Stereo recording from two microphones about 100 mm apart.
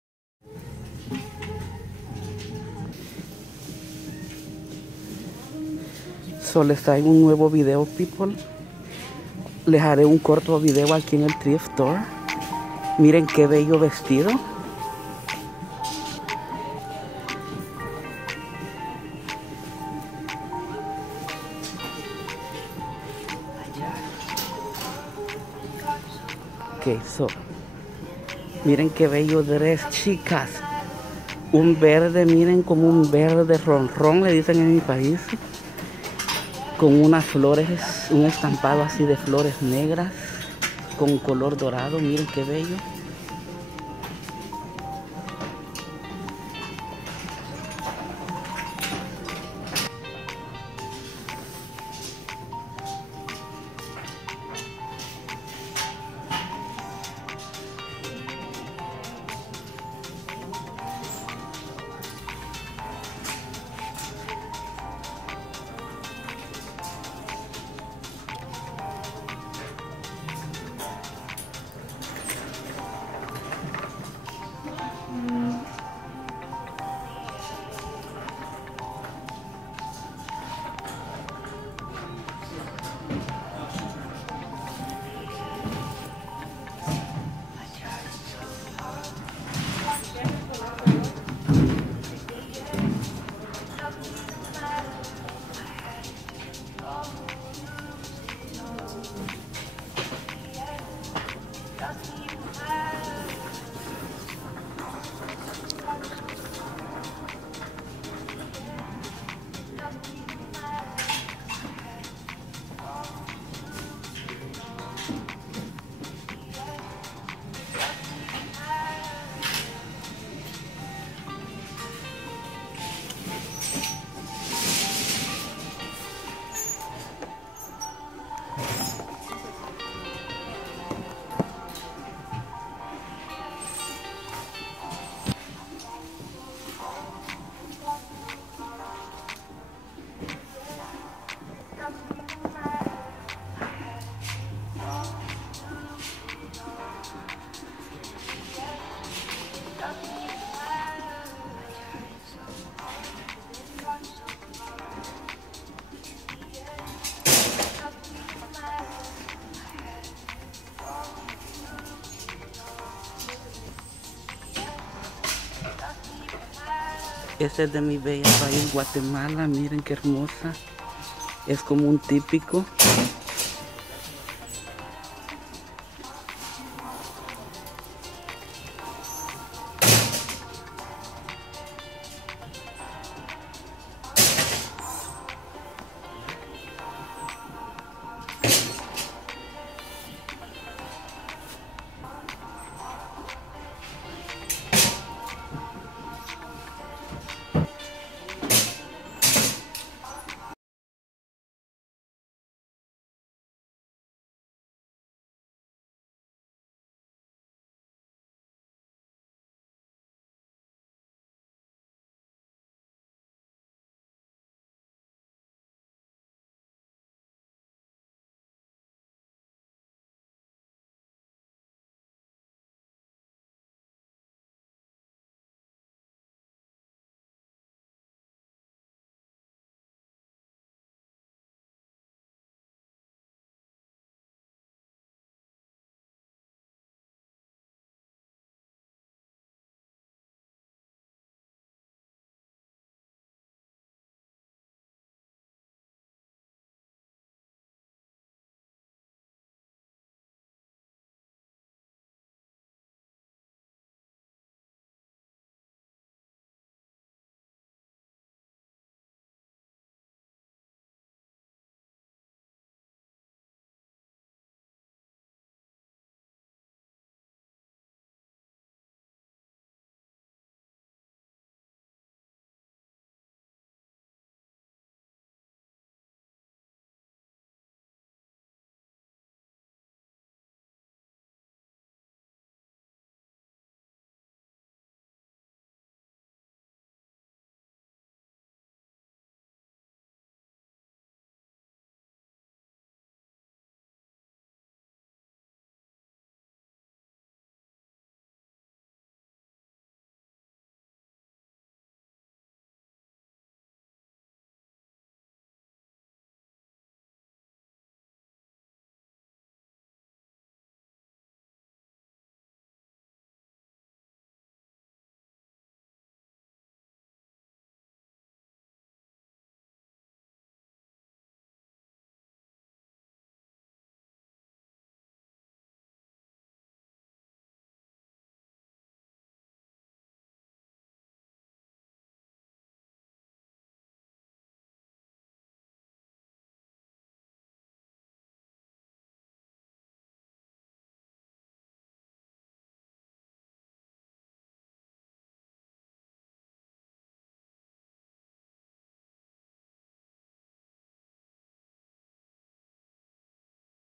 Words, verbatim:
So, les traigo un nuevo video, people. Les haré un corto video aquí en el thrift store. Miren qué bello vestido. Ok, so, miren qué bello dress, chicas. Un verde, miren como un verde ronrón, le dicen en mi país. Con unas flores, un estampado así de flores negras. Con color dorado, miren qué bello. Este es de mi bella país, Guatemala. Miren qué hermosa. Es como un típico.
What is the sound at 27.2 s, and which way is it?
Speech, 15° left (ahead or behind).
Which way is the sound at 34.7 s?
15° left (ahead or behind).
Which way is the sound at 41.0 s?
Centre (ahead or behind).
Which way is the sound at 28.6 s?
15° left (ahead or behind).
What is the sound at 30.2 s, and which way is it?
Speech, 5° left (ahead or behind).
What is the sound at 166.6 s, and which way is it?
Cat, centre (ahead or behind).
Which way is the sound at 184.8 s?
Centre (ahead or behind).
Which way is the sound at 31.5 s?
15° left (ahead or behind).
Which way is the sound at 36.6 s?
Centre (ahead or behind).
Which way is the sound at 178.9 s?
Centre (ahead or behind).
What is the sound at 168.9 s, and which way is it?
Speech, centre (ahead or behind).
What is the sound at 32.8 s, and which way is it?
Speech, centre (ahead or behind).